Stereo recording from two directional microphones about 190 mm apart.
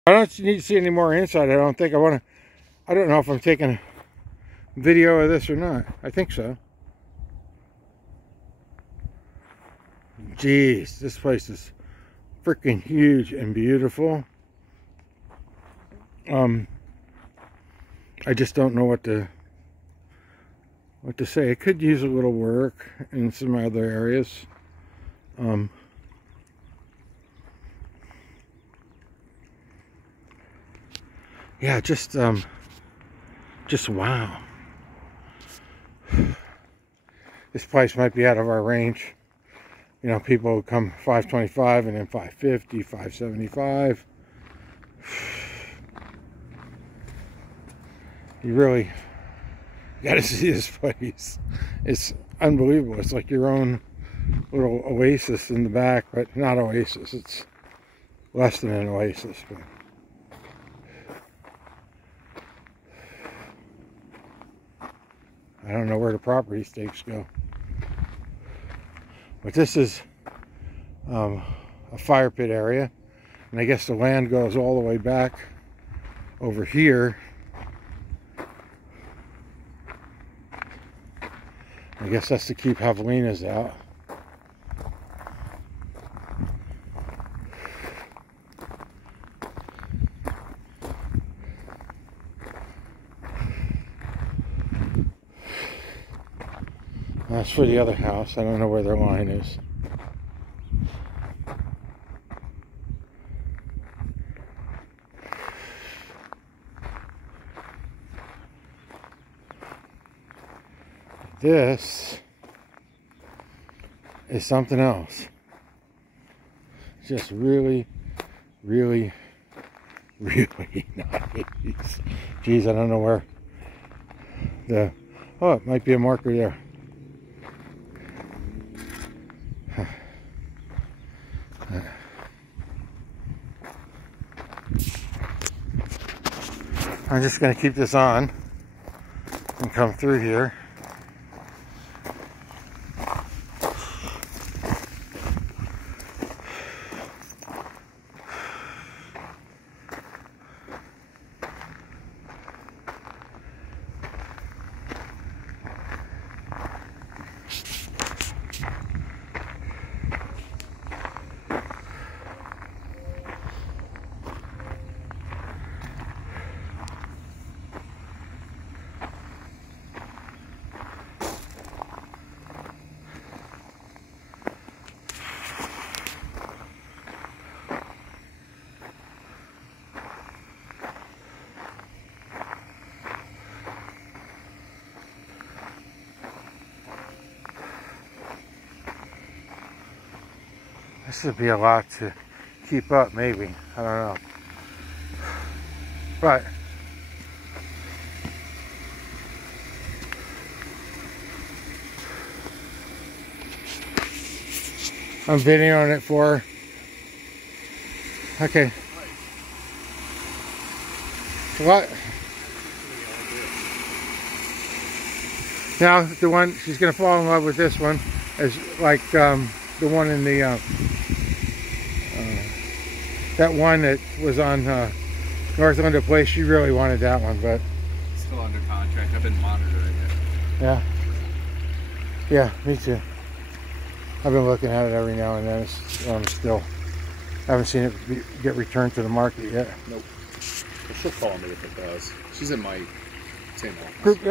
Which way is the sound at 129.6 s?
15° right (ahead or behind).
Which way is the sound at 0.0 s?
5° right (ahead or behind).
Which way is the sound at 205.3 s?
20° right (ahead or behind).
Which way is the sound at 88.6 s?
10° left (ahead or behind).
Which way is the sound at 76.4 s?
10° right (ahead or behind).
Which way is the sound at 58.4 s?
5° right (ahead or behind).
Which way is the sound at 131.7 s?
20° right (ahead or behind).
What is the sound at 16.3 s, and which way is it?
Speech, 10° left (ahead or behind).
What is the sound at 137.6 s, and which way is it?
Speech, 5° right (ahead or behind).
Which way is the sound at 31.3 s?
Centre (ahead or behind).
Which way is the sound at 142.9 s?
10° left (ahead or behind).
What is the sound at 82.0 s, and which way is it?
Speech, 15° right (ahead or behind).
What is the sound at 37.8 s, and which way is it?
Speech, centre (ahead or behind).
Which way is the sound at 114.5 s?
10° right (ahead or behind).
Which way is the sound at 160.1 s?
5° left (ahead or behind).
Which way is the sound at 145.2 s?
20° right (ahead or behind).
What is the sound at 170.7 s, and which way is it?
Walk, 5° left (ahead or behind).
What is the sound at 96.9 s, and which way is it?
Speech, 25° right (ahead or behind).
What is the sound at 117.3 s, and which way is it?
Speech, 20° right (ahead or behind).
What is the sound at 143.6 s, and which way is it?
Walk, centre (ahead or behind).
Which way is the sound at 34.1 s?
10° right (ahead or behind).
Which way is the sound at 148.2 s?
Centre (ahead or behind).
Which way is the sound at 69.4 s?
Centre (ahead or behind).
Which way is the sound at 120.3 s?
15° right (ahead or behind).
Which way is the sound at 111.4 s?
15° right (ahead or behind).